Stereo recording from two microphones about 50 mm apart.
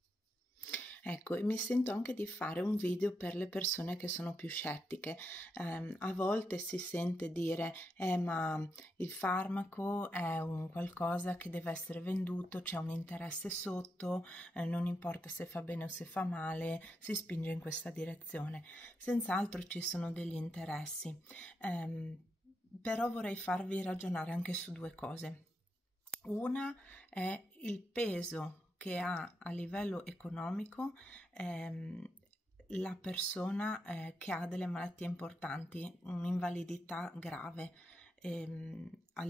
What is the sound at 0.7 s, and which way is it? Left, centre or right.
Speech, left.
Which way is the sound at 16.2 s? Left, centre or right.
Left.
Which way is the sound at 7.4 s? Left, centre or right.
Left.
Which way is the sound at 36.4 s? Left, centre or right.
Centre.